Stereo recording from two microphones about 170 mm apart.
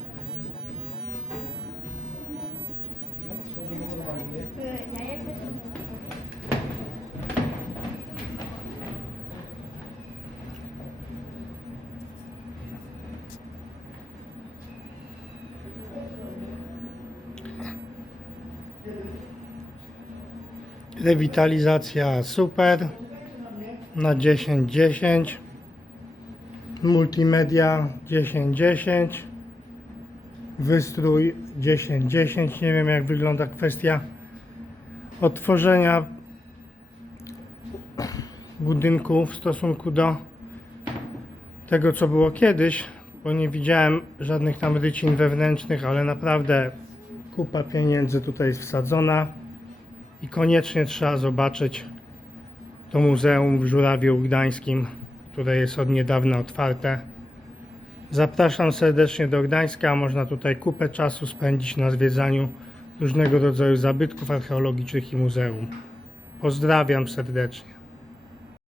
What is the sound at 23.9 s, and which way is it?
A man's voice, 5° left (ahead or behind).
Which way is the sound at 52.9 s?
5° left (ahead or behind).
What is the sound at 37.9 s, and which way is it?
Speech, 20° left (ahead or behind).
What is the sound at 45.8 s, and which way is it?
Speech, 5° left (ahead or behind).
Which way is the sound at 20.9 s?
5° left (ahead or behind).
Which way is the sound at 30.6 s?
15° left (ahead or behind).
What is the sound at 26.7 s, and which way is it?
Speech, 25° left (ahead or behind).